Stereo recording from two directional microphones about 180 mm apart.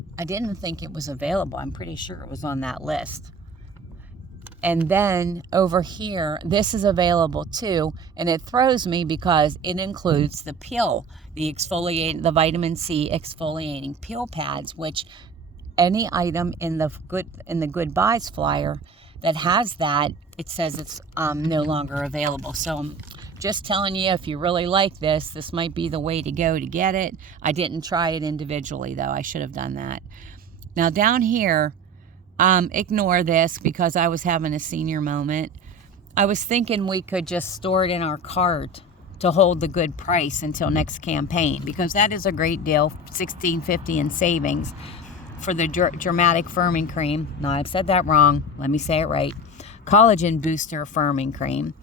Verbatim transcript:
I didn't think it was available. I'm pretty sure it was on that list. And then over here, this is available too. And it throws me because it includes the peel, the exfoliate, the vitamin C exfoliating peel pads, which any item in the good in the Good Buys flyer that has that, it says it's um, no longer available. So I'm just telling you, if you really like this, this might be the way to go to get it. I didn't try it individually though. I should have done that. Now down here, um, ignore this because I was having a senior moment. I was thinking we could just store it in our cart to hold the good price until next campaign, because that is a great deal, sixteen fifty in savings for the Dr- Dramatic Firming Cream. No, I've said that wrong. Let me say it right. Collagen Booster Firming Cream.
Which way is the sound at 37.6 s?
30° left (ahead or behind).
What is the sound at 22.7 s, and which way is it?
Speech, 35° right (ahead or behind).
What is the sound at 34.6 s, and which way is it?
A woman's voice, 45° right (ahead or behind).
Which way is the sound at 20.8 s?
20° right (ahead or behind).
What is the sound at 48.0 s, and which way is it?
Speech, 50° left (ahead or behind).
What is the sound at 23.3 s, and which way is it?
Speech, 20° right (ahead or behind).